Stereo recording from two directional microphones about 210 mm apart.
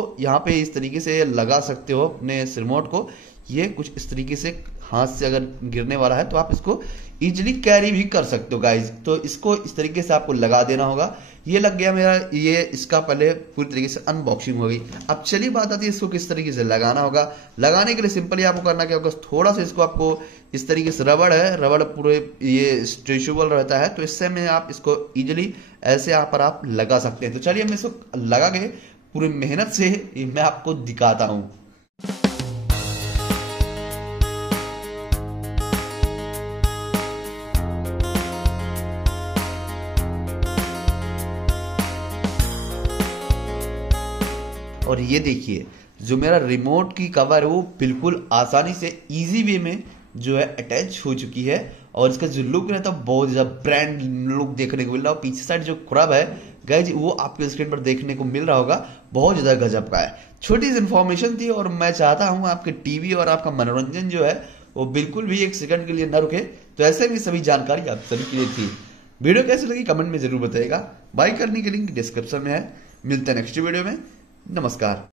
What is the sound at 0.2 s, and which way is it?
Speech, 40° right (ahead or behind).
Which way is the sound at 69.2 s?
35° right (ahead or behind).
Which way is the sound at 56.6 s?
35° right (ahead or behind).